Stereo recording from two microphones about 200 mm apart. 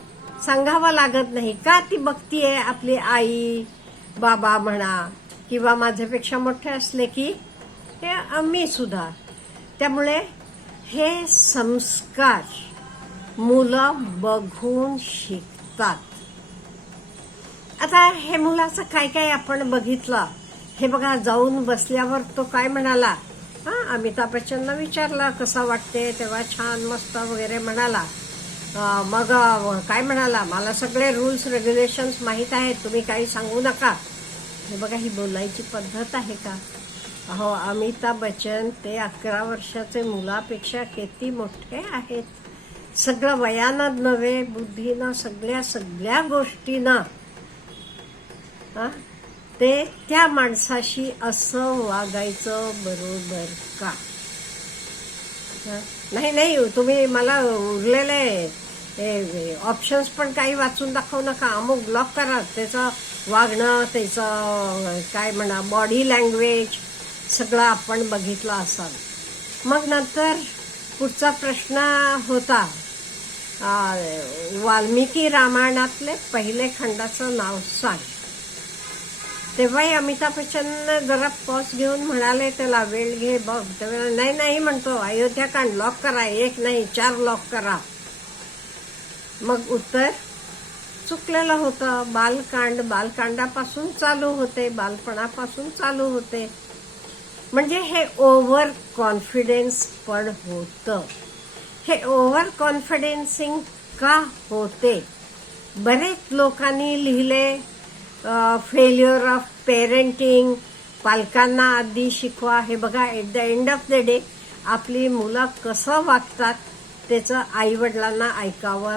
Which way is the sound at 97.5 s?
10° left (ahead or behind).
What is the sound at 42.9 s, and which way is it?
Speech, 10° left (ahead or behind).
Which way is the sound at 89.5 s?
10° left (ahead or behind).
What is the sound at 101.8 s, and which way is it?
A woman's voice, 10° left (ahead or behind).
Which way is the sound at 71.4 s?
10° left (ahead or behind).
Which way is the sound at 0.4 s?
10° left (ahead or behind).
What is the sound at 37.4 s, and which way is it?
Speech, 10° left (ahead or behind).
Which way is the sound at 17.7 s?
10° left (ahead or behind).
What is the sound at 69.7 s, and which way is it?
Speech, 10° left (ahead or behind).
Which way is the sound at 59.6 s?
10° left (ahead or behind).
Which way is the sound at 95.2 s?
5° left (ahead or behind).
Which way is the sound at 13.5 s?
10° left (ahead or behind).